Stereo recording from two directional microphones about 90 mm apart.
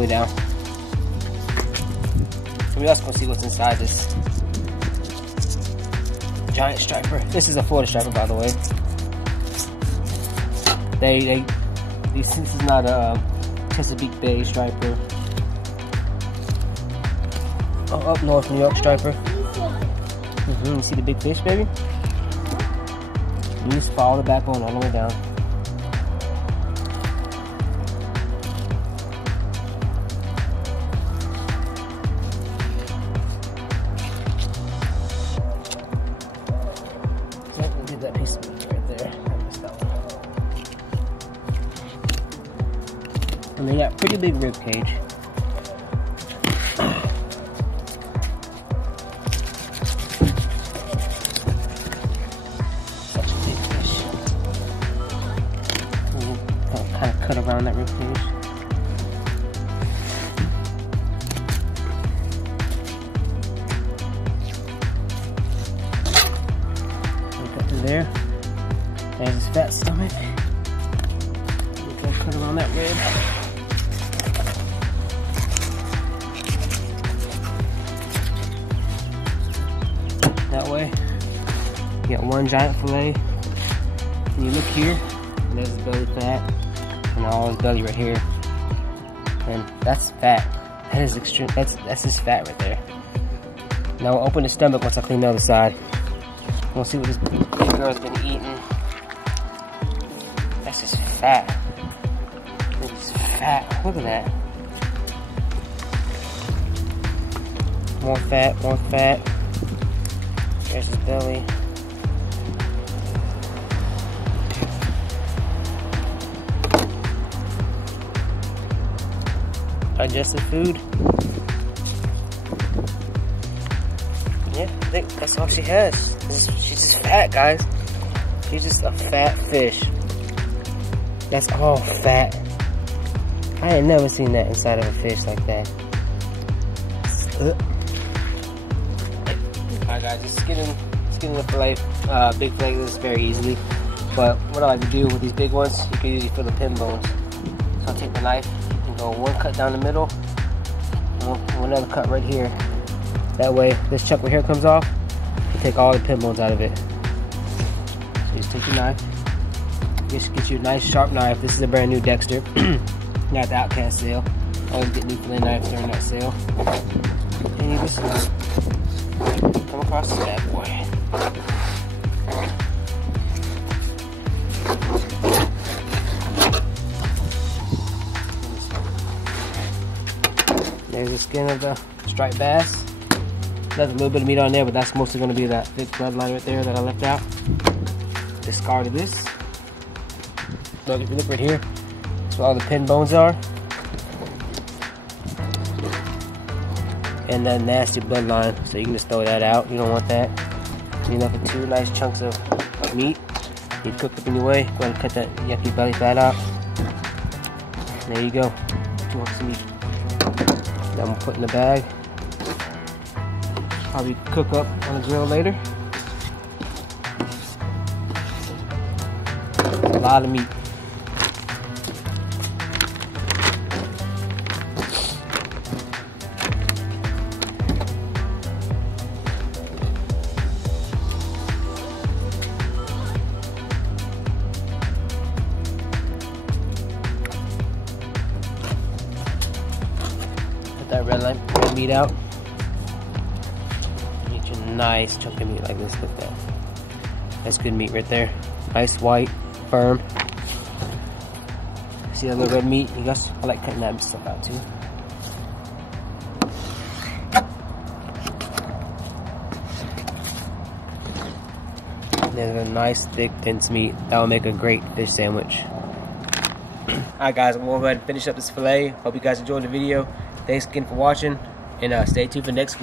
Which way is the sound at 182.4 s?
25° left (ahead or behind).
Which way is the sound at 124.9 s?
20° left (ahead or behind).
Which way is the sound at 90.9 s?
20° left (ahead or behind).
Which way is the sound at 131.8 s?
25° left (ahead or behind).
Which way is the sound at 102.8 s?
20° left (ahead or behind).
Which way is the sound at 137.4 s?
20° left (ahead or behind).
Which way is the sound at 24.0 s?
25° left (ahead or behind).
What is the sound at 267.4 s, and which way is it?
Speech, centre (ahead or behind).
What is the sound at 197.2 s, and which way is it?
Speech, 30° left (ahead or behind).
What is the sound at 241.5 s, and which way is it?
Music, 10° left (ahead or behind).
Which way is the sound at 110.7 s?
20° left (ahead or behind).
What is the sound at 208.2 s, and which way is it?
Speech, 35° left (ahead or behind).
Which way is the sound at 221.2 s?
25° right (ahead or behind).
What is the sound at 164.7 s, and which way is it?
Speech, 15° left (ahead or behind).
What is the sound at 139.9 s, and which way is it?
Music, 15° left (ahead or behind).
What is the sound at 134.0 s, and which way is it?
Speech, 25° left (ahead or behind).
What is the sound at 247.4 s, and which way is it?
Speech, 30° left (ahead or behind).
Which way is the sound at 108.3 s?
35° left (ahead or behind).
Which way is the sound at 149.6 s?
20° left (ahead or behind).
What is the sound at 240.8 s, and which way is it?
Music, 20° left (ahead or behind).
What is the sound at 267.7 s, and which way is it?
Speech, 10° right (ahead or behind).